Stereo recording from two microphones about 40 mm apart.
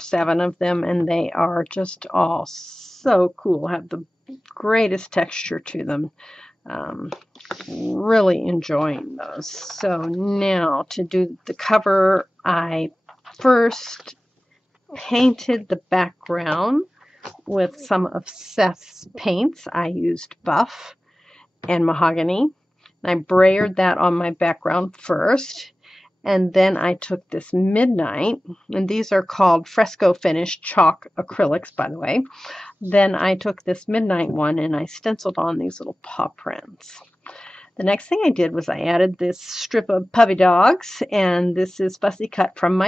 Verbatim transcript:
seven of them, and they are just all so cool. Have the greatest texture to them. Um, really enjoying those. So now to do the cover, I first painted the background with some of Seth's paints. I used Buff and Mahogany. I brayered that on my background first, and then I took this Midnight, and these are called Fresco Finish Chalk Acrylics, by the way. Then I took this Midnight one and I stenciled on these little paw prints. The next thing I did was I added this strip of Puppy Dogs, and this is Fussy Cut from my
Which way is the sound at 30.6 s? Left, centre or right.
Left.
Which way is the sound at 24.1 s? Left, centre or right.
Left.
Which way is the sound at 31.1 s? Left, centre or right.
Left.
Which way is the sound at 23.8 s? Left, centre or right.
Centre.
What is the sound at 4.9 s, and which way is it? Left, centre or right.
Speech, left.